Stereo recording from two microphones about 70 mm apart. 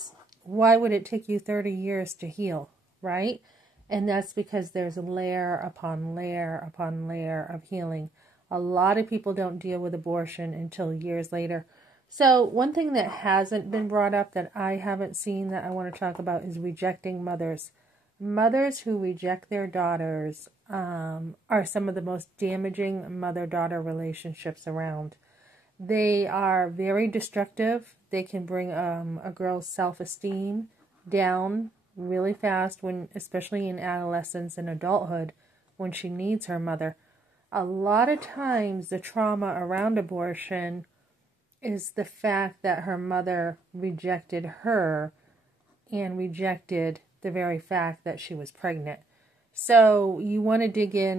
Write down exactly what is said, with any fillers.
why would it take you thirty years to heal, right? And that's because there's layer upon layer upon layer of healing. A lot of people don't deal with abortion until years later. So one thing that hasn't been brought up that I haven't seen that I want to talk about is rejecting mothers. Mothers who reject their daughters um, are some of the most damaging mother-daughter relationships around. They are very destructive. They can bring um, a girl's self-esteem down really fast, when, especially in adolescence and adulthood, when she needs her mother. A lot of times the trauma around abortion is the fact that her mother rejected her and rejected the very fact that she was pregnant. So you want to dig in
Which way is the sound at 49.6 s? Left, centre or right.
Right.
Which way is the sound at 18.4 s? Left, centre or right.
Right.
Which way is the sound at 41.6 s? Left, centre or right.
Right.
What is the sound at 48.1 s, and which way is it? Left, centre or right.
Speech, right.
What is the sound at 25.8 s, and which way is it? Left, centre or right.
Speech, right.